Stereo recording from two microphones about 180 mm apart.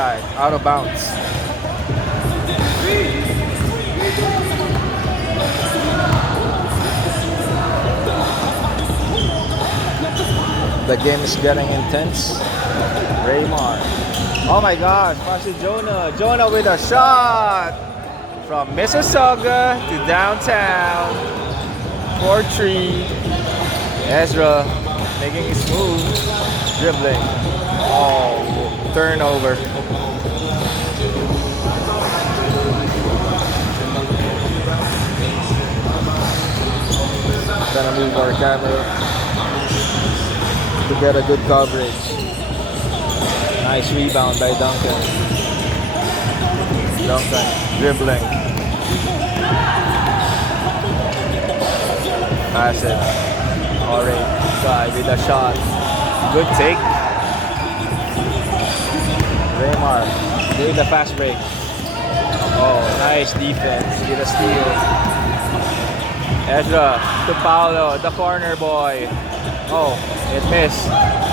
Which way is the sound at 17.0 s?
5° left (ahead or behind).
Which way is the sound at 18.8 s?
5° right (ahead or behind).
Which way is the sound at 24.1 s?
10° right (ahead or behind).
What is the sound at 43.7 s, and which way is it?
Speech, 30° left (ahead or behind).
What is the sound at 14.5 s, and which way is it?
Speech, 25° left (ahead or behind).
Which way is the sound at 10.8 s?
20° left (ahead or behind).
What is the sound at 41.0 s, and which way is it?
Speech, 25° left (ahead or behind).